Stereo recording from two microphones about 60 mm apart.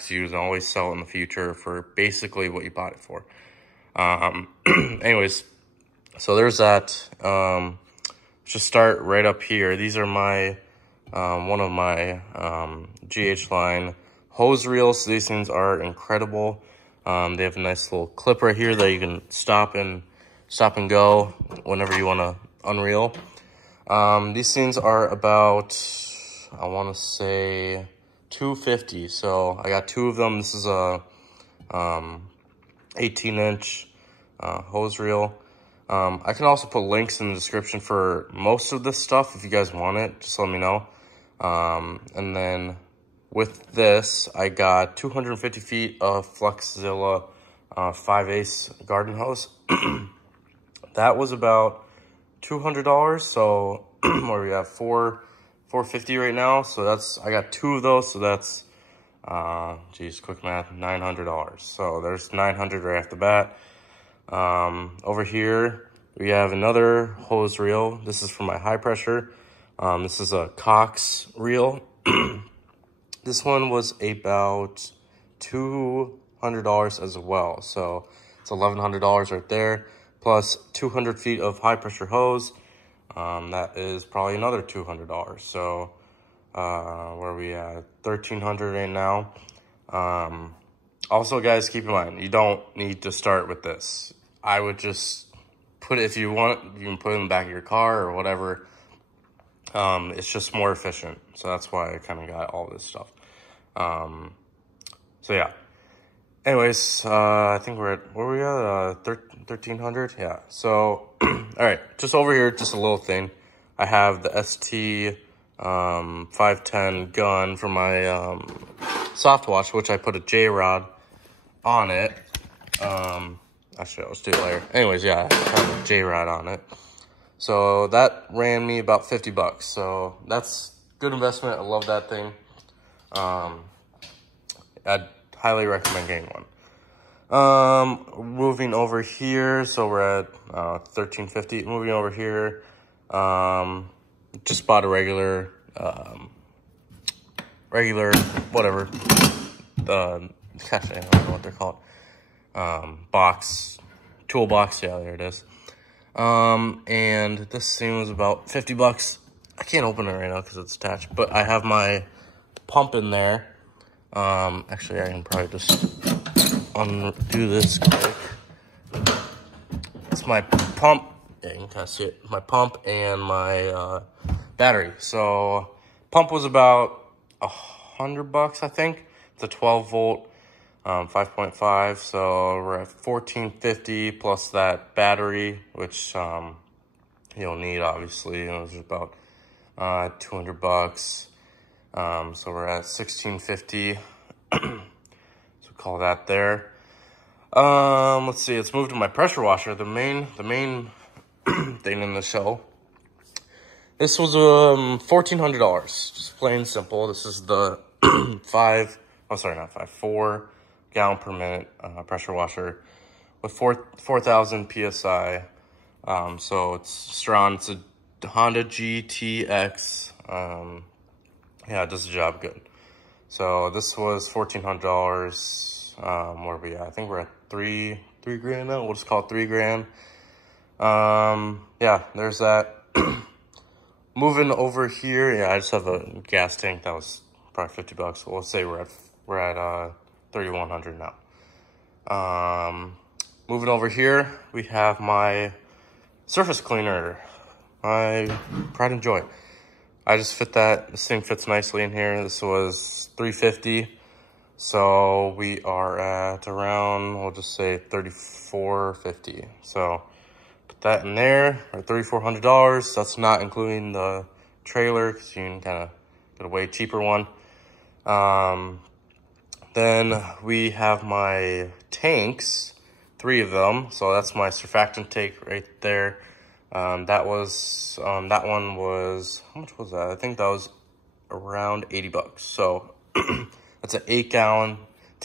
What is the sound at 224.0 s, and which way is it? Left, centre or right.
Speech, right.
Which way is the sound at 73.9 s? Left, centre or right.
Right.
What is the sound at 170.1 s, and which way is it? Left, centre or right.
Door, right.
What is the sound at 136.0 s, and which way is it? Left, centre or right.
Speech, right.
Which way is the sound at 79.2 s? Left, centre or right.
Right.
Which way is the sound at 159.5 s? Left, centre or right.
Right.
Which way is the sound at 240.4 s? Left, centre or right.
Right.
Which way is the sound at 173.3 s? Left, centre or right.
Right.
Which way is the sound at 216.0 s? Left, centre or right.
Right.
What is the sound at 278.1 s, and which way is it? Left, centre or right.
Speech, right.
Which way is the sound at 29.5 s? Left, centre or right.
Right.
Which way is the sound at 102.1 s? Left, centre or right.
Right.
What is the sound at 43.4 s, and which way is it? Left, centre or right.
Speech, right.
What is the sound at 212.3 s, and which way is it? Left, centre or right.
Speech, right.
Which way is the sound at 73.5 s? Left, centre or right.
Right.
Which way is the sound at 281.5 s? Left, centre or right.
Right.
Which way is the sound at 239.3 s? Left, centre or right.
Right.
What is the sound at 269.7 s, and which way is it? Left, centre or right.
Speech, right.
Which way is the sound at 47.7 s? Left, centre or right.
Right.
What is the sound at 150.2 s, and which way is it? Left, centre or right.
Speech, right.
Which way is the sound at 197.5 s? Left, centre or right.
Right.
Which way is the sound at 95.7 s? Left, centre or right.
Right.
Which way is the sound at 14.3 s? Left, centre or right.
Right.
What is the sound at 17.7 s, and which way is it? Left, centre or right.
Speech, right.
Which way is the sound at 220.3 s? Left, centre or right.
Right.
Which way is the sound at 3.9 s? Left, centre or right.
Right.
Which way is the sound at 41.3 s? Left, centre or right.
Right.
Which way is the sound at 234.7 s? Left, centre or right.
Right.